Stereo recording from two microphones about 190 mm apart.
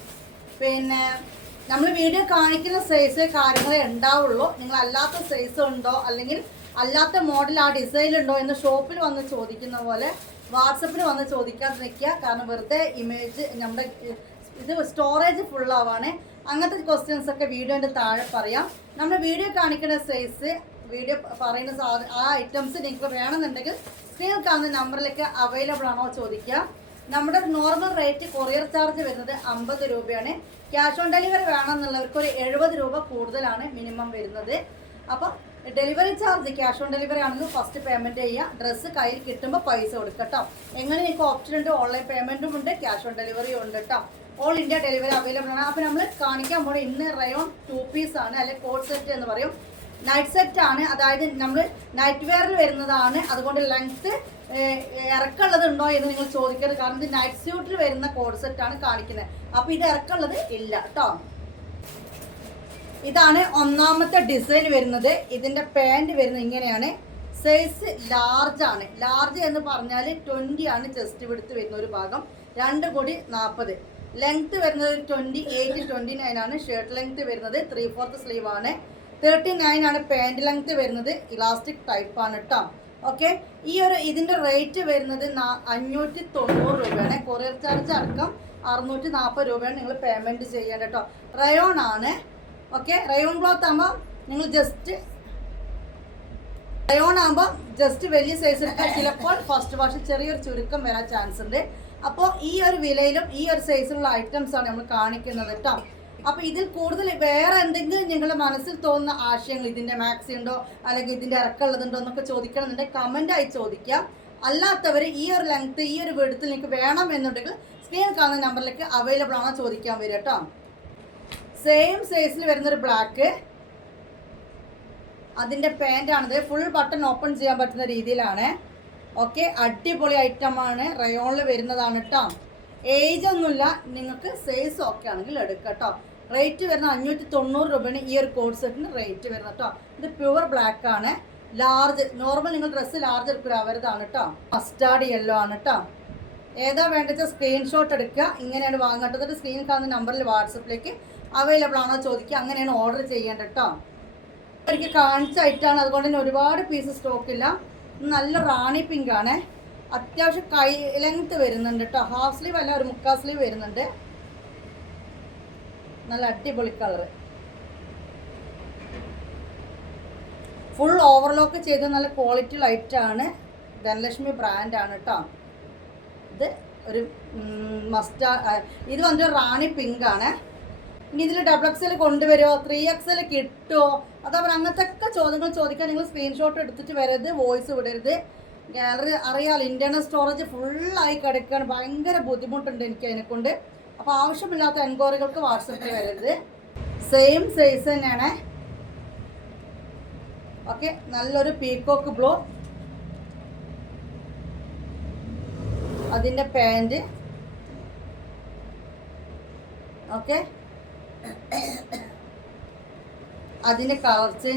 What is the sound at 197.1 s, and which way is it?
A woman's voice, 20° right (ahead or behind).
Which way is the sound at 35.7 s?
20° right (ahead or behind).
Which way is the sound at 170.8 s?
25° right (ahead or behind).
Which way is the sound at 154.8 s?
25° right (ahead or behind).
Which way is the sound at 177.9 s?
25° right (ahead or behind).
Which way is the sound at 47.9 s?
20° right (ahead or behind).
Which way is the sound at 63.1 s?
25° right (ahead or behind).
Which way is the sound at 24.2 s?
20° right (ahead or behind).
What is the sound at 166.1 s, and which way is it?
A woman's voice, 25° right (ahead or behind).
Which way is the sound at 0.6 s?
20° right (ahead or behind).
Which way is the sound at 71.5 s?
20° right (ahead or behind).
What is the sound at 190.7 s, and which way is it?
A woman's voice, 25° right (ahead or behind).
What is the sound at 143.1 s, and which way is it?
A woman's voice, 20° right (ahead or behind).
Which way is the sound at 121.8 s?
25° right (ahead or behind).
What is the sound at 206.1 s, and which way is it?
A woman's voice, 25° right (ahead or behind).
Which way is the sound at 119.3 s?
20° right (ahead or behind).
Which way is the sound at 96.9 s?
25° right (ahead or behind).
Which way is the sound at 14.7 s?
20° right (ahead or behind).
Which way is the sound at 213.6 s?
25° right (ahead or behind).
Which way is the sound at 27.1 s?
20° right (ahead or behind).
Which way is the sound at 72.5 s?
20° right (ahead or behind).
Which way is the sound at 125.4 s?
25° right (ahead or behind).